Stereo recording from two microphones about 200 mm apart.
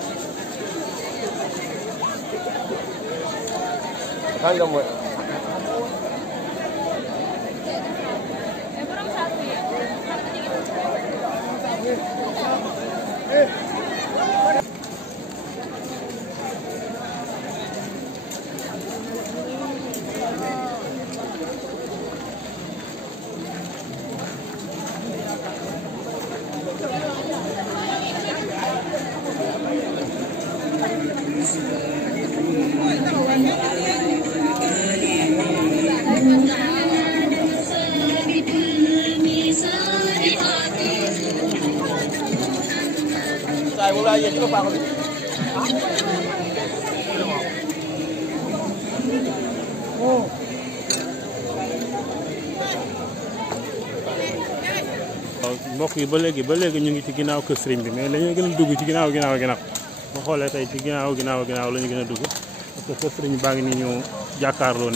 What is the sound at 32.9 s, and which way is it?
Chatter, 55° right (ahead or behind).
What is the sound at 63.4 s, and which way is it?
Speech, 10° right (ahead or behind).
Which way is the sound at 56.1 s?
5° left (ahead or behind).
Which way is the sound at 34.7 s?
45° right (ahead or behind).